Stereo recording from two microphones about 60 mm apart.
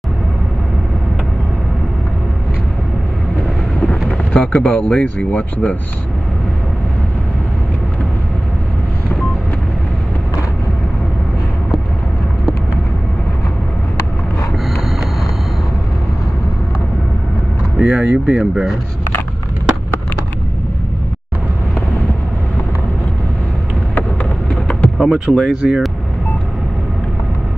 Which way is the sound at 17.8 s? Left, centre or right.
Right.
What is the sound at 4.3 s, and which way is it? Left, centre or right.
Speech, left.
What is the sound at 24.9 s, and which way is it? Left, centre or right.
Speech, centre.